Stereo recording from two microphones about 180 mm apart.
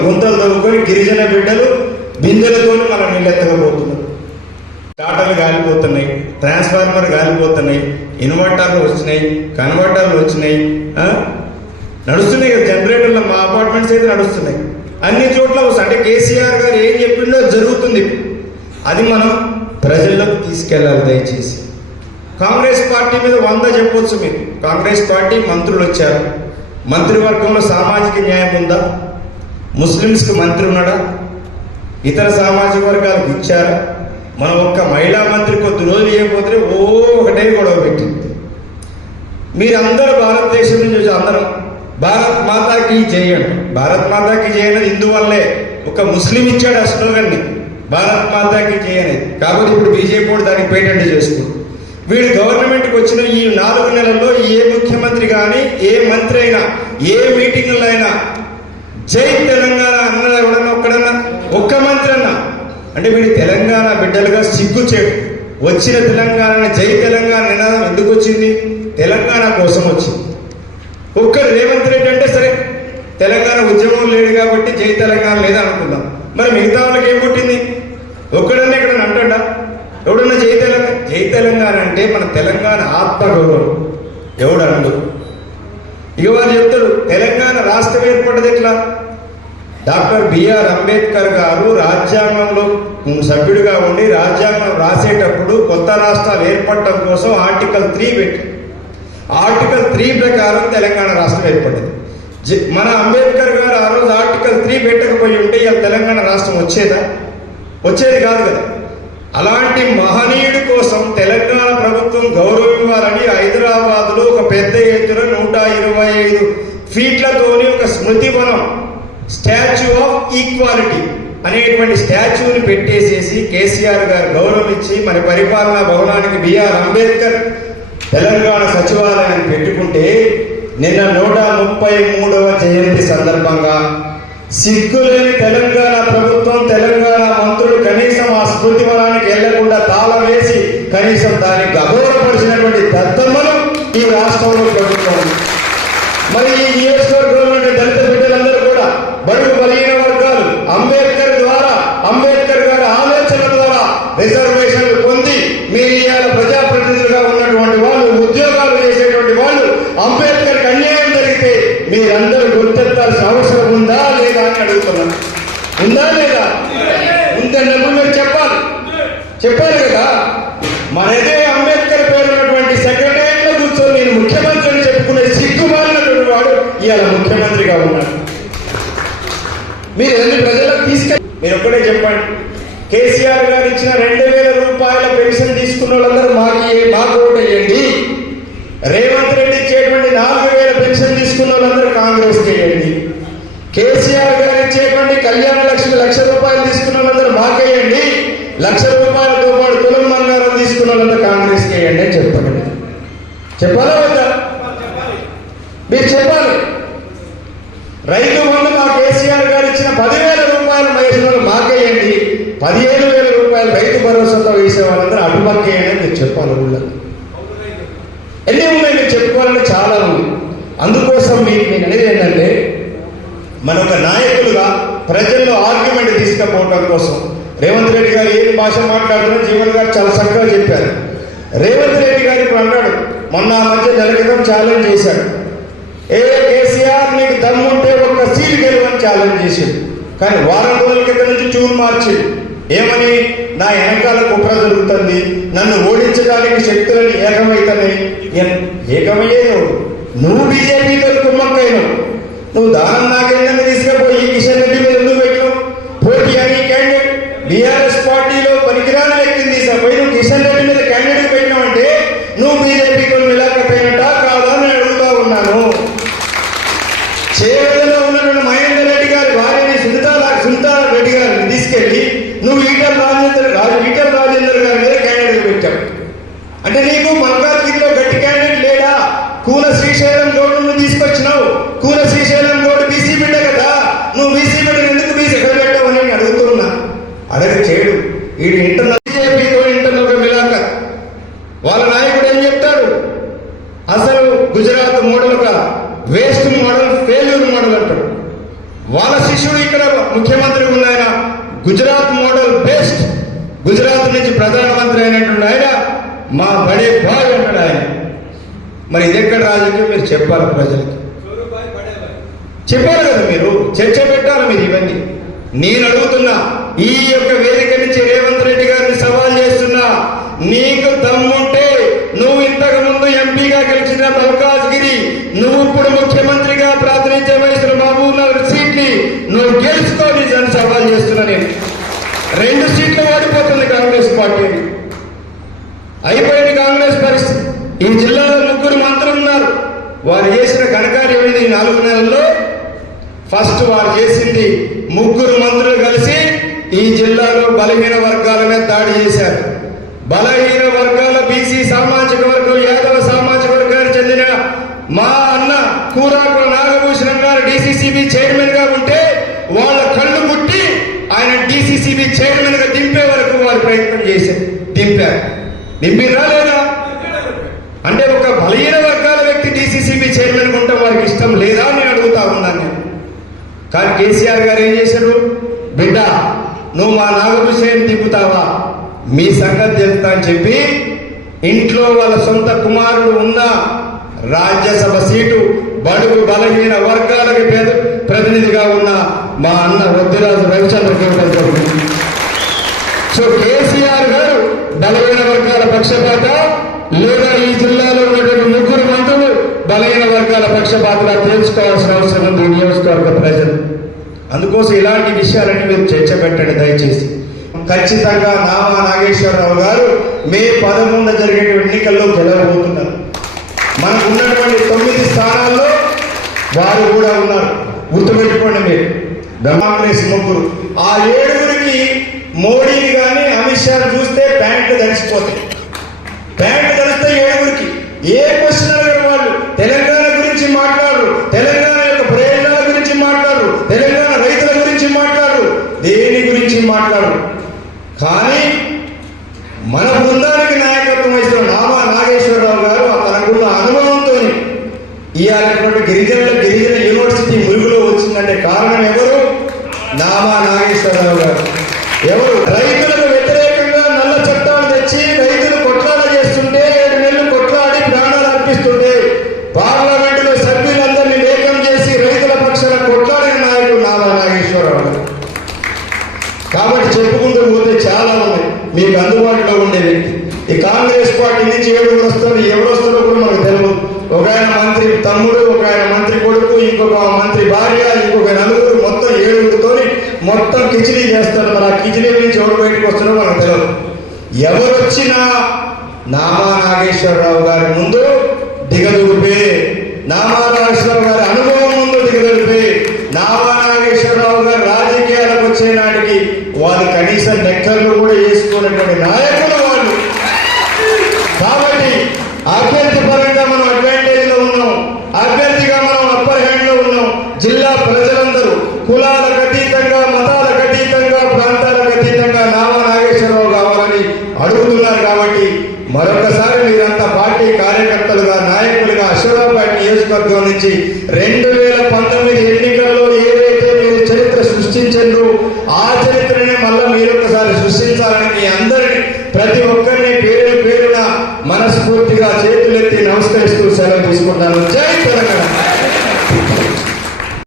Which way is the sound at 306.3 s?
70° left (ahead or behind).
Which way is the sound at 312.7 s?
75° left (ahead or behind).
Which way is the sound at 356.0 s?
70° left (ahead or behind).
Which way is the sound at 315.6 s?
75° left (ahead or behind).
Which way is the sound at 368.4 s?
70° left (ahead or behind).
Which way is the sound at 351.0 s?
75° left (ahead or behind).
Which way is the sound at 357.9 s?
75° left (ahead or behind).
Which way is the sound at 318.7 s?
70° left (ahead or behind).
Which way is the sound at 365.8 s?
75° left (ahead or behind).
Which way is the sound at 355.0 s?
75° left (ahead or behind).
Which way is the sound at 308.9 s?
75° left (ahead or behind).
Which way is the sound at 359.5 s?
75° left (ahead or behind).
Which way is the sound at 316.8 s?
75° left (ahead or behind).